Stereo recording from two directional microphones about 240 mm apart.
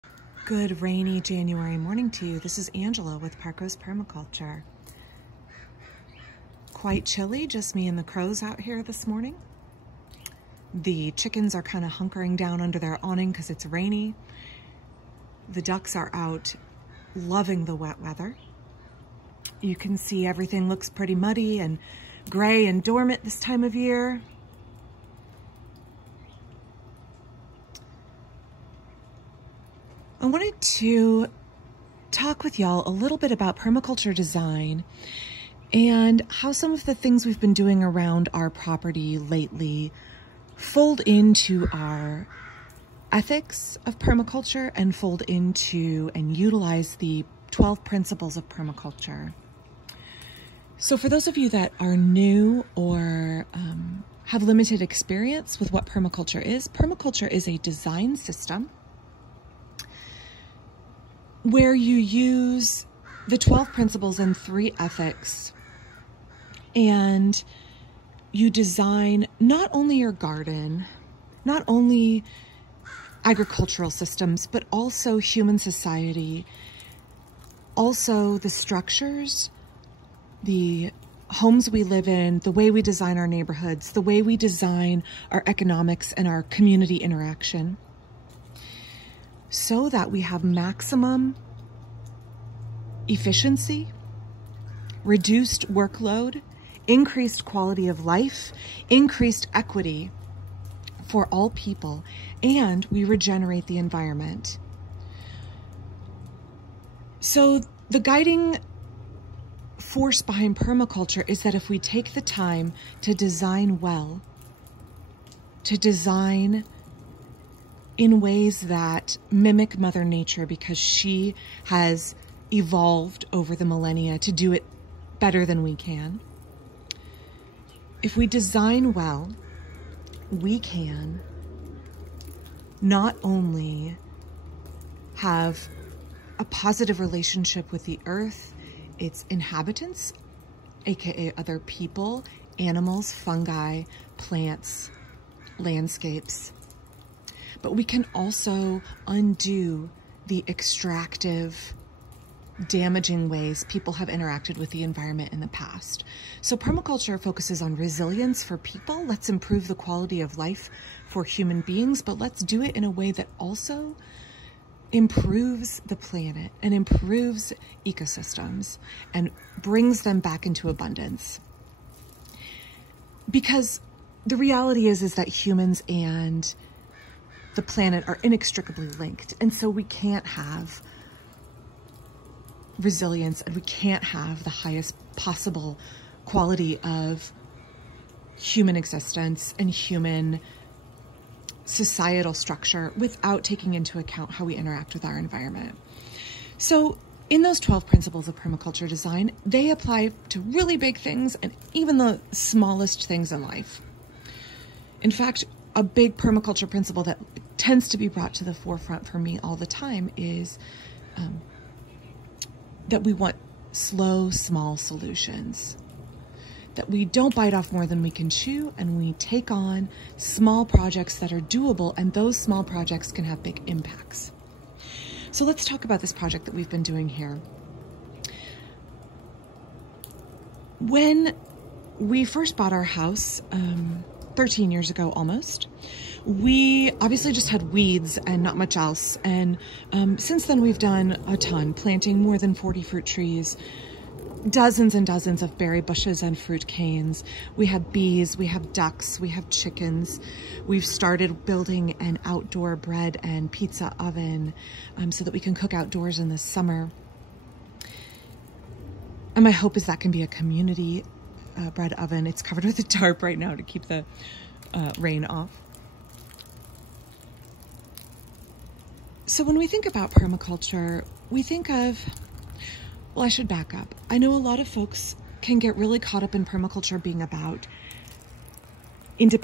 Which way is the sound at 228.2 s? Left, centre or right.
Centre.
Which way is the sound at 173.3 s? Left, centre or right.
Centre.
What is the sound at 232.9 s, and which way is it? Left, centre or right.
Speech, right.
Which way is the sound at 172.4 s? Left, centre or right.
Centre.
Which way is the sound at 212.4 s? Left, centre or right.
Right.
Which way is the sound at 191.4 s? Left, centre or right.
Centre.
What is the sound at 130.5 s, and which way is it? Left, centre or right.
Speech, centre.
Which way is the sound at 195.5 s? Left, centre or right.
Right.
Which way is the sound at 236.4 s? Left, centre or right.
Right.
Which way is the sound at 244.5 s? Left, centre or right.
Centre.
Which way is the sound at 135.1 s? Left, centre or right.
Centre.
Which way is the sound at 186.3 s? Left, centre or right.
Centre.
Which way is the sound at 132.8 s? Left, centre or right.
Centre.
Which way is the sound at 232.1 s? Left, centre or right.
Centre.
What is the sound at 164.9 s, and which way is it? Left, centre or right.
A woman's voice, centre.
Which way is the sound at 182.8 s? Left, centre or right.
Centre.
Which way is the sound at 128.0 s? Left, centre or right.
Right.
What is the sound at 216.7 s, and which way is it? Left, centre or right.
Speech, centre.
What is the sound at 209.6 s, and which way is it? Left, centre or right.
Speech, centre.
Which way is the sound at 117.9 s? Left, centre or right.
Centre.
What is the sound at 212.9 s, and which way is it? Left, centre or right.
Speech, right.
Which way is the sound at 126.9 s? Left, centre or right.
Right.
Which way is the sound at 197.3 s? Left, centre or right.
Right.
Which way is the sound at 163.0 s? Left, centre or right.
Centre.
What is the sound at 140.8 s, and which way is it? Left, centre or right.
Speech, centre.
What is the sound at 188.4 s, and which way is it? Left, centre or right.
A woman's voice, right.